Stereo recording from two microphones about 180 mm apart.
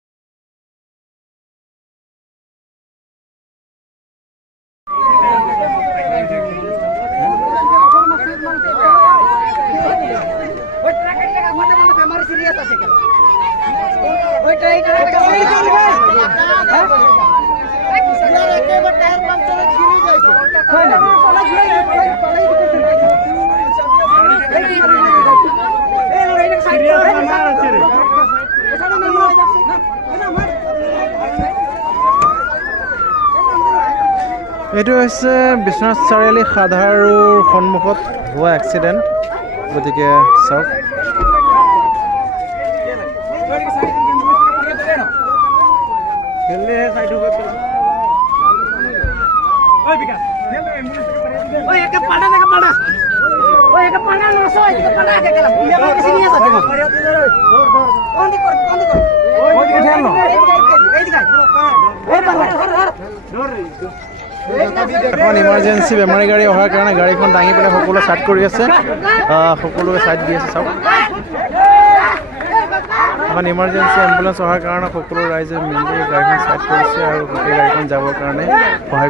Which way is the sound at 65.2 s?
15° right (ahead or behind).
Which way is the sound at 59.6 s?
25° left (ahead or behind).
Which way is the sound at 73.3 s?
15° right (ahead or behind).